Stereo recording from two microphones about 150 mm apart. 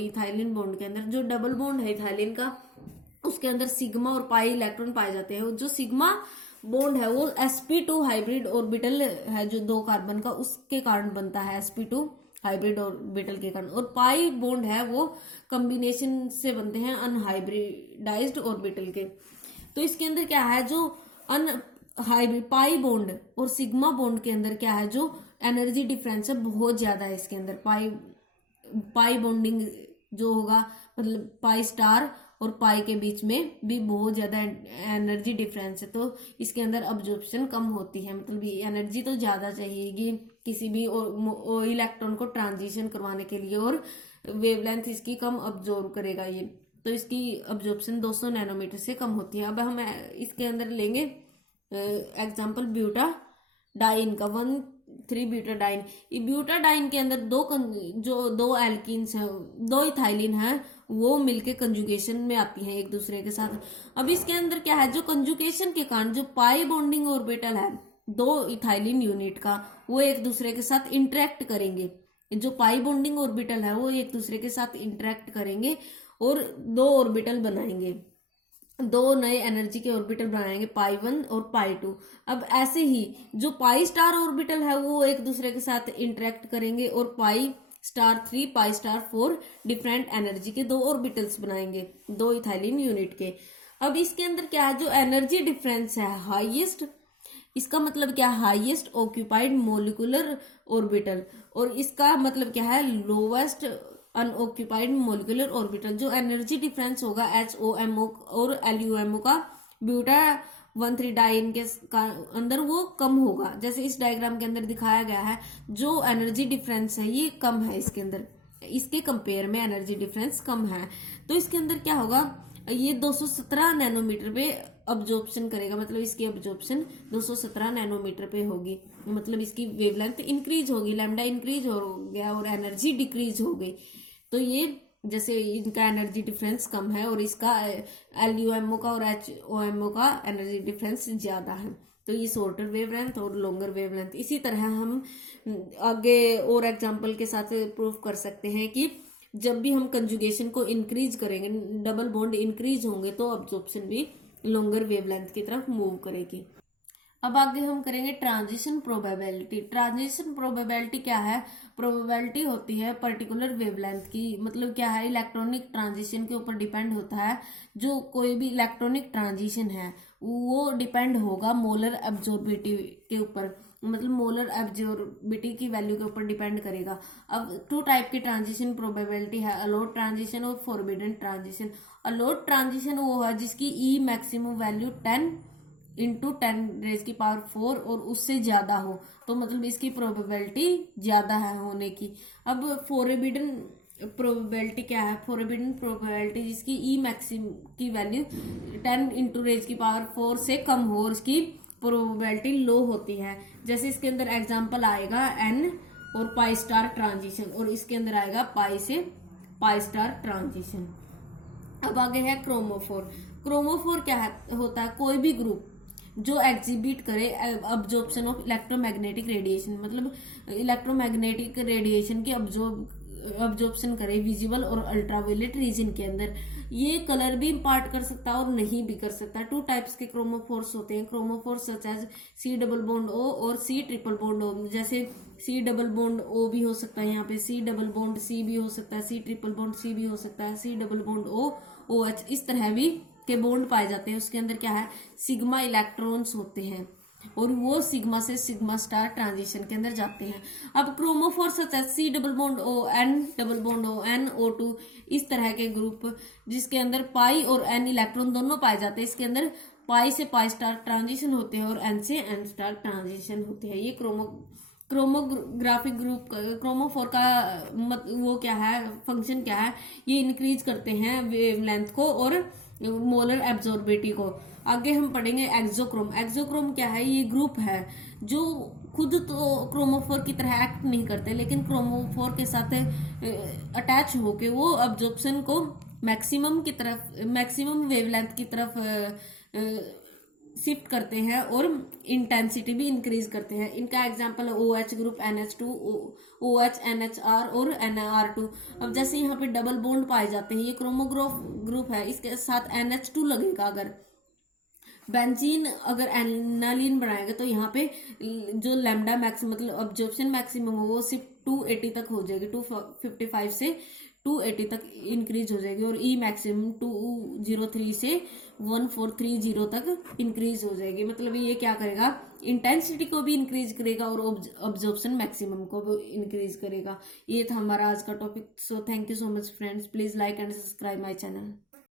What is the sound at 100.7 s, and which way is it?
Speech, 45° left (ahead or behind).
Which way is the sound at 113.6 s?
40° left (ahead or behind).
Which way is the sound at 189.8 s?
35° left (ahead or behind).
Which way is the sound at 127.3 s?
40° left (ahead or behind).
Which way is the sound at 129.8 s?
45° left (ahead or behind).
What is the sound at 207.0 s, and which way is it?
A woman's voice, 45° left (ahead or behind).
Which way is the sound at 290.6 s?
40° left (ahead or behind).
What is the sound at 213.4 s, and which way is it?
A woman's voice, 35° left (ahead or behind).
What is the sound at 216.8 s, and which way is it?
A woman's voice, 35° left (ahead or behind).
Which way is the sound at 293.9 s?
40° left (ahead or behind).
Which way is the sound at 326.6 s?
45° left (ahead or behind).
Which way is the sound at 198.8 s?
35° left (ahead or behind).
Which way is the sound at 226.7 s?
35° left (ahead or behind).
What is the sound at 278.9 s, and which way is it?
A woman's voice, 40° left (ahead or behind).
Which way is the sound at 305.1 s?
45° left (ahead or behind).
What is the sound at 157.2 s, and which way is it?
A woman's voice, 35° left (ahead or behind).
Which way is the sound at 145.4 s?
50° left (ahead or behind).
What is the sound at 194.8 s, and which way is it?
A woman's voice, 40° left (ahead or behind).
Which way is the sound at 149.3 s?
40° left (ahead or behind).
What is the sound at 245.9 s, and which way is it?
A woman's voice, 35° left (ahead or behind).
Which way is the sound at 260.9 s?
40° left (ahead or behind).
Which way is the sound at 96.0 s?
40° left (ahead or behind).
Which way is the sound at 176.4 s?
35° left (ahead or behind).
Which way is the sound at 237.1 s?
40° left (ahead or behind).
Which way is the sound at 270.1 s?
45° left (ahead or behind).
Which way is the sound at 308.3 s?
40° left (ahead or behind).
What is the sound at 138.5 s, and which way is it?
A woman's voice, 35° left (ahead or behind).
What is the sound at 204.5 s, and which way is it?
A woman's voice, 45° left (ahead or behind).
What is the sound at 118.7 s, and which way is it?
A woman's voice, 35° left (ahead or behind).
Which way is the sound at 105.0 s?
45° left (ahead or behind).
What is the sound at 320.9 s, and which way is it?
A woman's voice, 40° left (ahead or behind).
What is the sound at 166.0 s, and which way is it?
A woman's voice, 30° left (ahead or behind).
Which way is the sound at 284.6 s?
40° left (ahead or behind).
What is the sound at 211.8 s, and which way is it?
A woman's voice, 35° left (ahead or behind).